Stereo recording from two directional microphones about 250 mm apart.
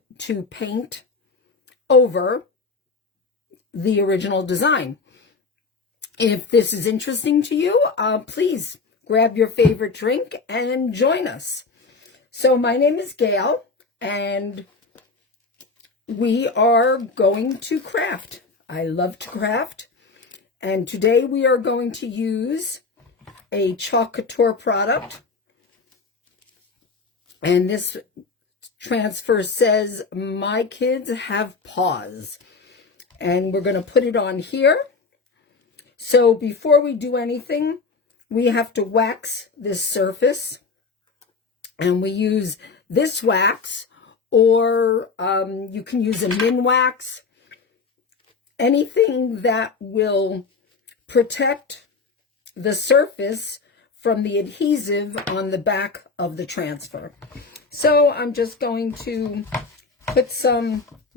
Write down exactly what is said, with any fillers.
to paint over the original design. If this is interesting to you, uh, please grab your favorite drink and join us. So my name is Gail, and we are going to craft. I love to craft, and today we are going to use a Chalk Couture product, and this transfer says, "My kids have paws," and we're going to put it on here. So before we do anything, we have to wax this surface, and we use this wax, or um, you can use a Minwax, anything that will protect the surface from the adhesive on the back of the transfer. So I'm just going to put some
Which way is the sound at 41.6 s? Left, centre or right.
Left.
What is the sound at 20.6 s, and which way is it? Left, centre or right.
Speech, left.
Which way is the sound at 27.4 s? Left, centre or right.
Left.